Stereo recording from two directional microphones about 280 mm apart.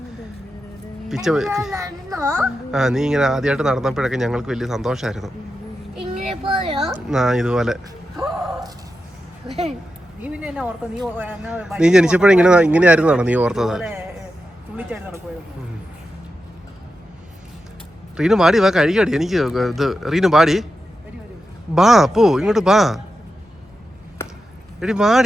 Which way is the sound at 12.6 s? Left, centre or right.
Centre.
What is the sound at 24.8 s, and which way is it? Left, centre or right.
Speech, centre.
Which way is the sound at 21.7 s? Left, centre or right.
Centre.